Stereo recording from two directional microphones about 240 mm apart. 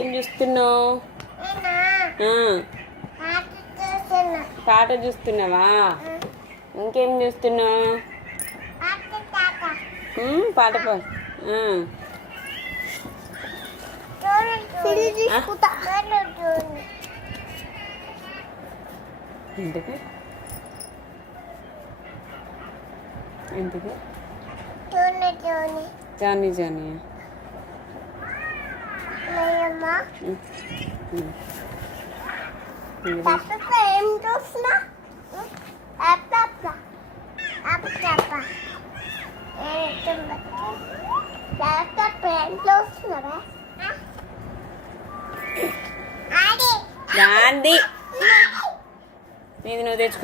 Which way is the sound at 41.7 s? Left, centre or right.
Centre.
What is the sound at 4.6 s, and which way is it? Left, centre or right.
A woman's voice, right.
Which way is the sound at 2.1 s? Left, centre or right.
Right.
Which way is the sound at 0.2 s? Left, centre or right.
Centre.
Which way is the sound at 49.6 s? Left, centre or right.
Right.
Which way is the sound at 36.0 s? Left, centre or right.
Centre.